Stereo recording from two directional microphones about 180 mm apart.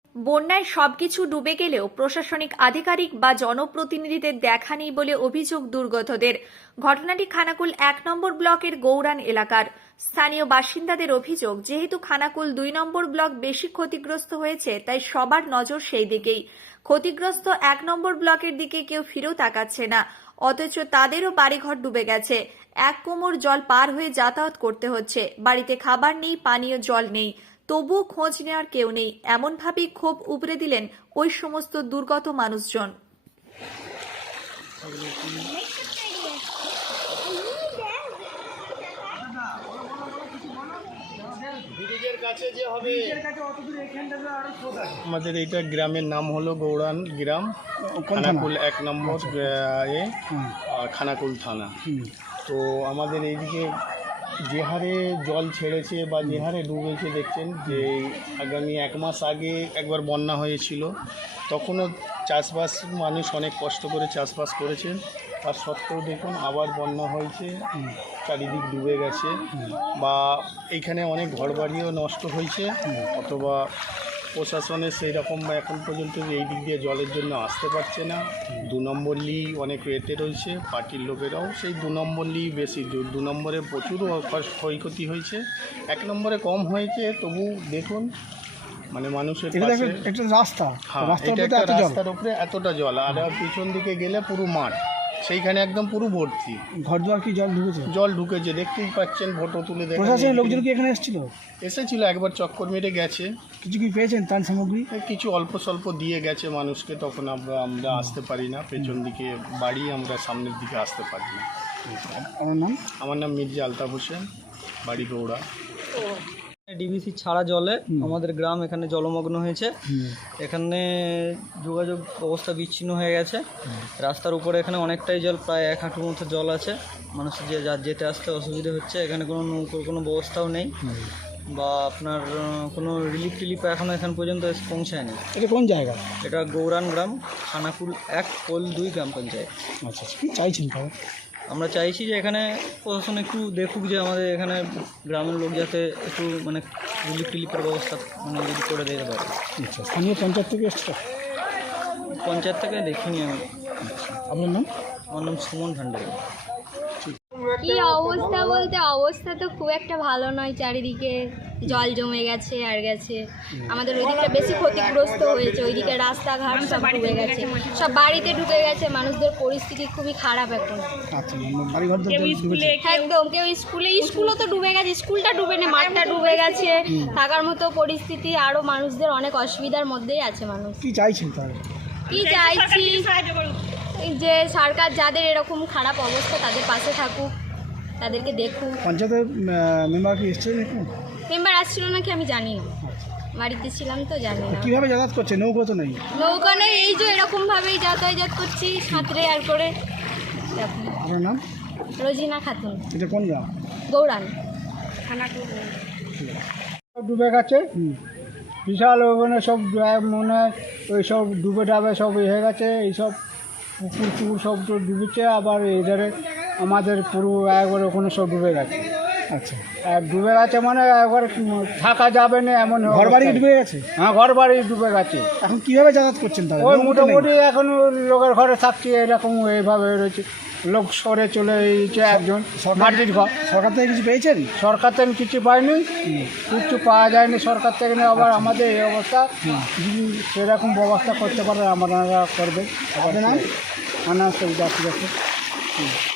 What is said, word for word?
বন্যায় সবকিছু ডুবে গেলেও প্রশাসনিক আধিকারিক বা জনপ্রতিনিধিদের দেখা নেই বলে অভিযোগ দুর্গতদের। ঘটনাটি খানাকুল এক নম্বর ব্লকের গৌরান এলাকার। স্থানীয় বাসিন্দাদের অভিযোগ, যেহেতু খানাকুল দুই নম্বর ব্লক বেশি ক্ষতিগ্রস্ত হয়েছে, তাই সবার নজর সেই দিকেই। ক্ষতিগ্রস্ত এক নম্বর ব্লকের দিকে কেউ ফিরেও তাকাচ্ছে না, অথচ তাদেরও বাড়িঘর ডুবে গেছে। এক কোমর জল পার হয়ে যাতায়াত করতে হচ্ছে। বাড়িতে খাবার নেই, পানীয় জল নেই, তবুও খোঁজ নেওয়ার কেউ নেই। এমনভাবেই ক্ষোভ উগরে দিলেন ওই সমস্ত দুর্গত মানুষজন। আমাদের এইটা গ্রামের নাম হলো গৌরান গ্রাম, খানাকুল এক নম্বর এ খানাকুল থানা। তো আমাদের এইদিকে যে হারে জল ছেড়েছে বা যে হারে ডুবেছে, দেখছেন যে আগামী এক মাস আগে একবার বন্যা হয়েছিল, তখনও চাষবাস মানুষ অনেক কষ্ট করে চাষবাস করেছেন। তার সত্ত্বেও দেখুন আবার বন্যা হয়েছে, চারিদিক ডুবে গেছে, বা এইখানে অনেক ঘরবাড়িও নষ্ট হয়েছে, অথবা প্রশাসনের সেই রকম এখন পর্যন্ত এই দিক দিয়ে জলের জন্য আসতে পারছে না। দু নম্বরলি অনেক এতে রয়েছে, পার্টির লোকেরাও সেই দু নম্বরলি বেশি, দু নম্বরে প্রচুর ক্ষয়ক্ষতি হয়েছে, এক নম্বরে কম হয়েছে। তবু দেখুন মানে মানুষের একটা রাস্তা, হ্যাঁ এটা একটা রাস্তার উপরে এতটা জল, আর পিছন দিকে গেলে পুরো মাঠ, সেইখানে একদম পুরো ভর্তি ঘরদুয়ার কি জল ঢুকেছে, জল ঢুকেছে দেখতেই পাচ্ছেন। ফটো তুলে দেখেন। প্রশাসনের লোকজন কি এখানে এসেছিল? এসেছিল, একবার চক্কর মেরে গেছে। কিছু কি পেয়েছেন ত্রাণ সামগ্রী? কিছু অল্প স্বল্প দিয়ে গেছে মানুষকে, তখন আমরা আমরা আসতে পারি না, পেছন দিকে বাড়ি, আমরা সামনের দিকে আসতে পারি না। আমার নাম আমার নাম মির্জা আলতাফ হোসেন, বাড়ি গৌড়া। ডিবিসি ছাড়া জলে আমাদের গ্রাম এখানে জলমগ্ন হয়েছে। এখানে যোগাযোগ অবস্থা বিচ্ছিন্ন হয়ে গেছে। রাস্তার উপরে এখানে অনেকটাই জল, প্রায় এক হাঁটুর মতো জল আছে। মানুষের যে যেতে আসতে অসুবিধা হচ্ছে। এখানে কোনো নৌকোর কোনো ব্যবস্থাও নেই, বা আপনার কোনো রিলিফ টিলিফ এখনও এখান পর্যন্ত পৌঁছায়নি। এটা কোন জায়গা? এটা গৌরান গ্রাম, খানাকুল এক পোল দুই গ্রাম পঞ্চায়েত। আচ্ছা, কী চাইছেন? আমরা চাইছি যে এখানে প্রশাসন একটু দেখুক যে আমাদের এখানে গ্রামের লোক যাতে একটু মানে রিলিফ টিলিফের ব্যবস্থা মানে যদি করে দিতে পারে। আচ্ছা, স্থানীয় পঞ্চায়েত থেকে এসছে? পঞ্চায়েত থেকে দেখিনি আমি। আপনার নাম? আমার নাম সুমন ভান্ডারী। কি অবস্থা বলতে, অবস্থা তো খুব একটা ভালো নয়, চারিদিকে জল জমে গেছে আর গেছে। আমাদের ওইদিকে বেশি ক্ষতিগ্রস্ত হয়েছে, ওইদিকে রাস্তাঘাট সব ডুবে গেছে, সব বাড়িতে ঢুকে গেছে। মানুষদের পরিস্থিতি খুবই খারাপ এখন। একদম কেউ স্কুলে, স্কুলও তো ডুবে গেছে, স্কুলটা ডুবে না, মাঠটা ডুবে গেছে। থাকার মতো পরিস্থিতি, আরও মানুষদের অনেক অসুবিধার মধ্যেই আছে মানুষ। কি চাইছেন তাহলে? কি চাইছি যে সরকার যাদের এরকম খারাপ অবস্থা তাদের পাশে থাকুক, তাদেরকে দেখুক। পঞ্চায়েতের মেম্বার কি এসেছিল? মেম্বার আসছিল নাকি আমি জানি না, বাড়িতে ছিলাম তো জানি না। কীভাবে যাতায়াত করছে? নৌকো তো নেই। নৌকা নেই, এই যে এরকমভাবেই যাতায়াত করছি, সাঁতরে আর করে। আপনার নাম? রোজিনা খাতুন। এটা কোন গ্রাম? গৌরান, খানাকুল। ডুবে গেছে বিশাল, ওখানে সব মনে ওই সব ডুবে ডাবে সব হয়ে গেছে। এইসব পুকুর টুকুর সব তো ডুবেছে, আবার এধারে আমাদের পুরো একবারে ওখানে সব ডুবে গেছে। আচ্ছা, ডুবে গেছে মানে একবার থাকা যাবে না এমন। ঘর বাড়ি ডুবে গেছে? হ্যাঁ, ঘর বাড়ি ডুবে গেছে। এখন কীভাবে যাতায়াত করছেন তাহলে? ওই মোটামুটি এখন লোকের ঘরে থাকছি, এরকম এইভাবে রয়েছে। লোক সরে চলে এসেছে একজন, মাটির ঘর। সরকার থেকে কিছু পেয়েছেন? সরকার থেকে কিছু পাইনি, কিছু পাওয়া যায়নি সরকার থেকে। আবার আমাদের এই অবস্থা, যদি সেরকম ব্যবস্থা করতে পারে আমরা করবেন। আপনার নাম? আমার নাম সৈয়দ।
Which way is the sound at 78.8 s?
10° right (ahead or behind).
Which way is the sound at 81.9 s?
5° right (ahead or behind).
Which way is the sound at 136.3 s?
Centre (ahead or behind).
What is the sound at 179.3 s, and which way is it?
A woman's voice, 10° right (ahead or behind).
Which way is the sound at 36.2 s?
25° right (ahead or behind).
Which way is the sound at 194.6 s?
85° right.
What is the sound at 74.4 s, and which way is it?
Speech, 10° right (ahead or behind).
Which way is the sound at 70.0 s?
10° right (ahead or behind).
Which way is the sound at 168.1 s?
35° right (ahead or behind).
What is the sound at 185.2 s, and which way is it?
Speech, 35° right (ahead or behind).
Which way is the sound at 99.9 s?
40° right (ahead or behind).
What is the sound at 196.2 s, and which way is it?
Speech, 35° right (ahead or behind).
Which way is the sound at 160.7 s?
35° right (ahead or behind).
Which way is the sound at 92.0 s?
5° left (ahead or behind).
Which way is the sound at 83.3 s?
5° right (ahead or behind).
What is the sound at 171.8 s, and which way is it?
A man's voice, 50° right (ahead or behind).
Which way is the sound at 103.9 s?
45° right (ahead or behind).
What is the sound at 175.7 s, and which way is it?
A woman's voice, 10° right (ahead or behind).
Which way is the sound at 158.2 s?
35° right (ahead or behind).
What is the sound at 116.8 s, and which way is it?
Speech, centre (ahead or behind).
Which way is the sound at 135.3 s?
35° left (ahead or behind).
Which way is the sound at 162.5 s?
35° right (ahead or behind).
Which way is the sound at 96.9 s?
45° right (ahead or behind).